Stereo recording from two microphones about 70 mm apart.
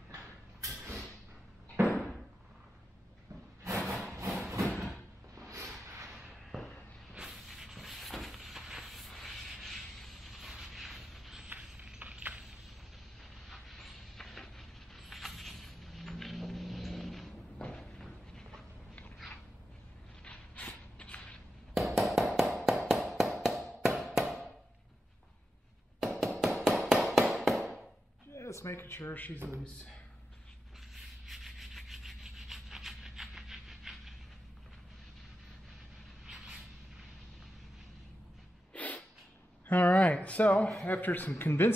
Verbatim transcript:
Just making sure she's loose. All right, so after some convincing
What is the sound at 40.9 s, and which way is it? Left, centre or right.
Speech, left.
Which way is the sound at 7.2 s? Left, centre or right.
Centre.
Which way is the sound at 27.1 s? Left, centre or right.
Centre.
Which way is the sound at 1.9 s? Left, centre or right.
Centre.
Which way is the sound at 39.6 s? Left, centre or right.
Left.